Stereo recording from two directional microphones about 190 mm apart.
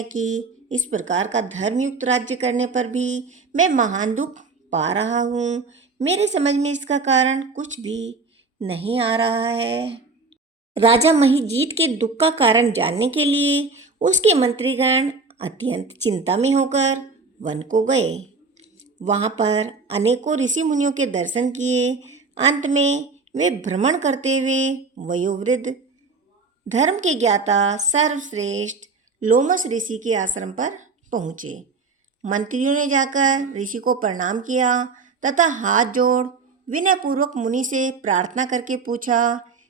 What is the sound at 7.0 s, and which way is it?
A woman's voice, 35° right (ahead or behind).